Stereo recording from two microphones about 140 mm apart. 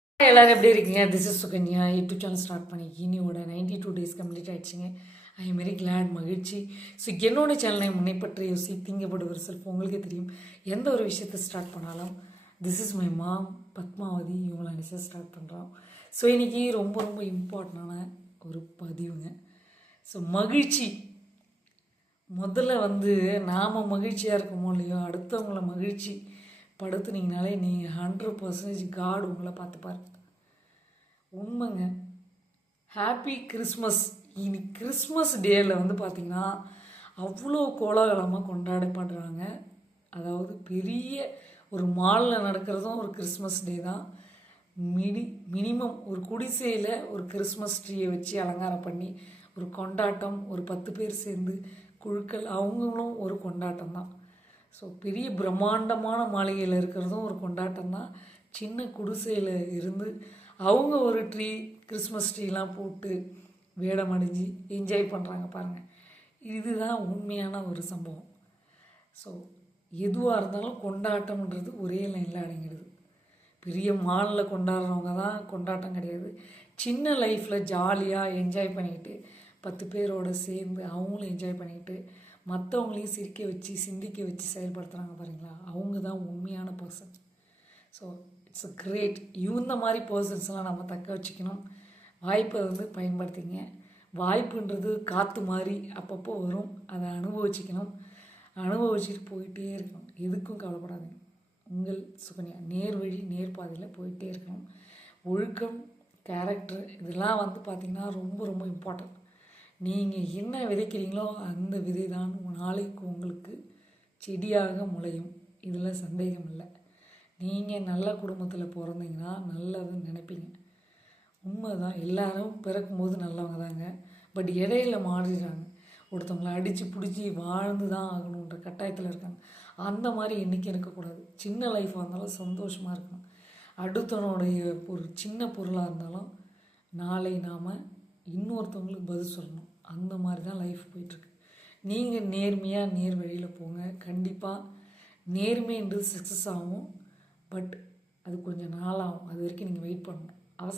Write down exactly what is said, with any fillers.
எல்லாரும் எப்படி இருக்கீங்க? This is Sukanya. YouTube channel start பண்ணி இனியோட ninety two days complete ஆகிடுச்சிங்க. I am very glad, மகிழ்ச்சி. ஸோ என்னோட சேனலை முன்னை பற்றி யோசி திங்கப்பட ஒரு செல்ஃப் உங்களுக்கே தெரியும். எந்த ஒரு விஷயத்தை ஸ்டார்ட் பண்ணாலும் this is my mom Padmavathi இவங்களை நினச்சி ஸ்டார்ட் பண்ணுறோம். ஸோ இன்றைக்கி ரொம்ப ரொம்ப இம்பார்ட்டண்டான ஒரு பதிவுங்க. ஸோ மகிழ்ச்சி முதல்ல வந்து நாம் மகிழ்ச்சியாக இருக்கமோ இல்லையோ, அடுத்தவங்களை மகிழ்ச்சி படுத்துனீங்கனாலே நீங்கள் ஹண்ட்ரட் பர்சன்டேஜ் காட் உங்களை பார்த்துப்பார். உண்மைங்க. Happy Christmas. இனி கிறிஸ்மஸ் டேயில் வந்து பார்த்திங்கன்னா அவ்வளோ கோலாகலமாக கொண்டாடப்படுறாங்க. அதாவது பெரிய ஒரு மாலில் நடக்கிறதும் ஒரு கிறிஸ்மஸ் டே தான். மினி மினிமம் ஒரு குடிசையில் ஒரு கிறிஸ்மஸ் ட்ரீயை வச்சு அலங்காரம் பண்ணி ஒரு கொண்டாட்டம், ஒரு பத்து பேர் சேர்ந்து குழுக்கள் அவங்களும் ஒரு கொண்டாட்டம் தான். ஸோ பெரிய பிரம்மாண்டமான மாளிகையில் இருக்கிறதும் ஒரு கொண்டாட்டம் தான். சின்ன குடிசையில் இருந்து அவங்க ஒரு ட்ரீ கிறிஸ்மஸ் ட்ரீலாம் போட்டு வேடம் அடைஞ்சி என்ஜாய் பண்ணுறாங்க பாருங்கள். இதுதான் உண்மையான ஒரு சம்பவம். ஸோ எதுவாக இருந்தாலும் கொண்டாட்டம்ன்றது ஒரே லைனில் அடங்கிடுது. பெரிய மாலில் கொண்டாடுறவங்க தான் கொண்டாட்டம் கிடையாது. சின்ன லைஃப்பில் ஜாலியாக என்ஜாய் பண்ணிக்கிட்டு பத்து பேரோடு சேர்ந்து அவங்களும் என்ஜாய் பண்ணிக்கிட்டு மற்றவங்களையும் சிரிக்க வச்சு சிந்திக்க வச்சு செயல்படுத்துகிறாங்க பாருங்களா, அவங்க தான் உண்மையான person. So it's a great. இந்த மாதிரி பர்சன்ஸ்லாம் நம்ம தக்க வச்சுக்கணும். வாய்ப்பை வந்து பயன்படுத்திங்க. வாய்ப்புன்றது காற்று மாதிரி அப்பப்போ வரும், அதை அனுபவிச்சிக்கணும். அனுபவிச்சுட்டு போயிட்டே இருக்கணும். எதுக்கும் கவலைப்படாதீங்க. உங்கள் சுகன்யா நேர் வழி நேர்பாதையில் போயிட்டே இருக்கணும். ஒழுக்கம், கேரக்டர் இதெல்லாம் வந்து பார்த்திங்கன்னா ரொம்ப ரொம்ப இம்பார்ட்டன்ட். நீங்கள் என்ன விதைக்கிறீங்களோ அந்த விதை தான் நாளைக்கு உங்களுக்கு செடியாக முளையும். இதில் சந்தேகம் இல்லை. நீங்கள் நல்ல குடும்பத்தில் பிறந்தீங்கன்னா நல்லதுன்னு நினைப்பீங்க. உண்மை தான். எல்லோரும் பிறக்கும்போது நல்லவங்க தாங்க. பட் இடையில மாறிடுறாங்க. ஒருத்தவங்களை அடித்து பிடிச்சி வாழ்ந்து தான் ஆகணுன்ற கட்டாயத்தில் இருக்காங்க. அந்த மாதிரி என்றைக்கு இருக்கக்கூடாது. சின்ன லைஃப்பாக இருந்தாலும் சந்தோஷமாக இருக்கணும். அடுத்தவனுடைய ஒரு சின்ன பொருளாக இருந்தாலும் நாளை நாம் இன்னொருத்தவங்களுக்கு பதில் சொல்லணும். அந்த மாதிரி தான் லைஃப் போயிட்டுருக்கு. நீங்கள் நேர்மையாக நேர் வழியில் போங்க. கண்டிப்பாக நேர்மைன்றது சக்ஸஸ் ஆகும். பட் அது கொஞ்சம் நாளாகும். அது வரைக்கும் நீங்கள் வெயிட் பண்ணணும்.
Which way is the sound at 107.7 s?
10° left (ahead or behind).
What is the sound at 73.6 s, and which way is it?
Speech, 10° left (ahead or behind).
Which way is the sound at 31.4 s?
15° left (ahead or behind).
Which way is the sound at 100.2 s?
25° left (ahead or behind).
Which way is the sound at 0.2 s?
10° left (ahead or behind).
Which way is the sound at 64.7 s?
10° left (ahead or behind).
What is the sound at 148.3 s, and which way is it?
A woman's voice, 10° left (ahead or behind).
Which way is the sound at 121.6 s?
10° left (ahead or behind).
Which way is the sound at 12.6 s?
15° left (ahead or behind).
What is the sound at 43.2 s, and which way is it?
A woman's voice, 15° left (ahead or behind).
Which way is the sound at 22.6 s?
10° left (ahead or behind).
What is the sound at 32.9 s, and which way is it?
Speech, 10° left (ahead or behind).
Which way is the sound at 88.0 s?
15° left (ahead or behind).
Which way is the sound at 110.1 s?
5° left (ahead or behind).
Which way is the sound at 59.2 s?
10° left (ahead or behind).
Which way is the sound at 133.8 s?
15° left (ahead or behind).